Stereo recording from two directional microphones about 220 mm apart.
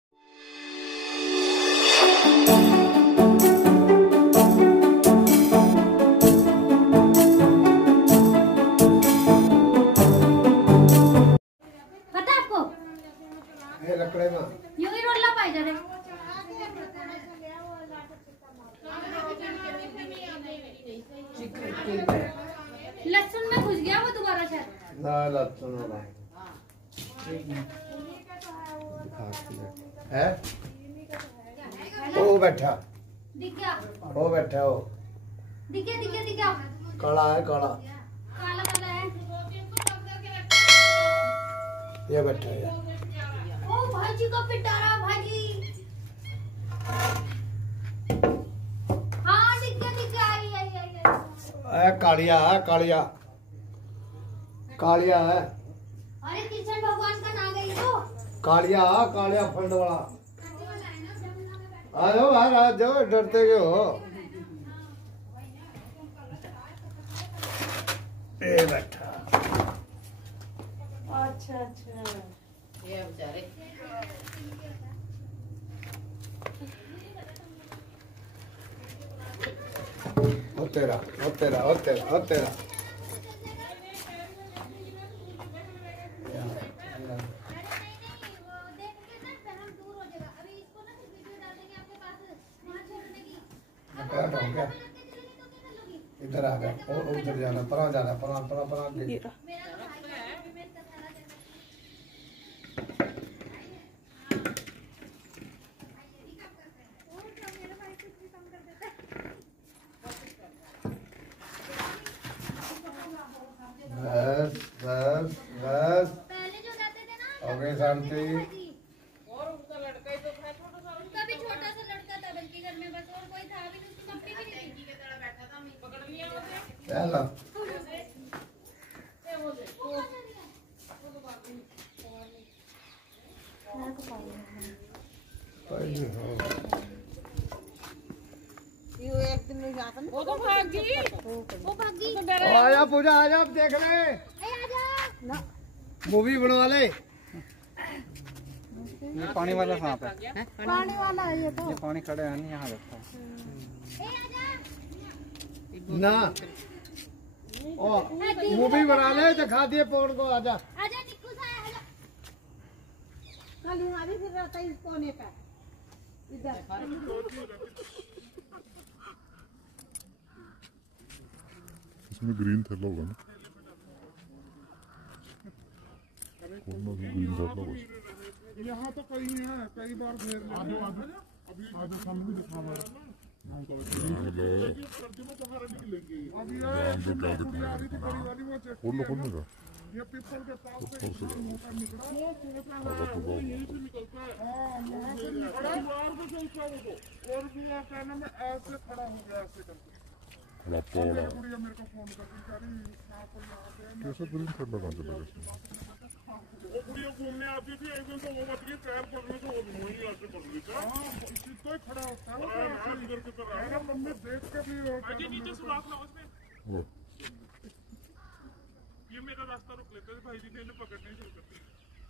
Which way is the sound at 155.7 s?
50° left (ahead or behind).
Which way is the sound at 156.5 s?
35° left (ahead or behind).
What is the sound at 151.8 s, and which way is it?
Speech, centre (ahead or behind).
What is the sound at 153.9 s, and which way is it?
Children playing, 45° left (ahead or behind).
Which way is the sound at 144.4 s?
5° left (ahead or behind).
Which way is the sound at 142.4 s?
45° left (ahead or behind).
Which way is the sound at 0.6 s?
Centre (ahead or behind).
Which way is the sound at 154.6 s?
45° left (ahead or behind).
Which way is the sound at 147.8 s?
45° left (ahead or behind).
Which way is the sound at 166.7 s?
50° left (ahead or behind).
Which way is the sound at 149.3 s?
Centre (ahead or behind).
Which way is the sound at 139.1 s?
Centre (ahead or behind).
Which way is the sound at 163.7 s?
45° left (ahead or behind).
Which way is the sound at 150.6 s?
15° left (ahead or behind).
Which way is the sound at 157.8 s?
50° left (ahead or behind).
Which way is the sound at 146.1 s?
50° left (ahead or behind).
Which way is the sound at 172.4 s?
45° right (ahead or behind).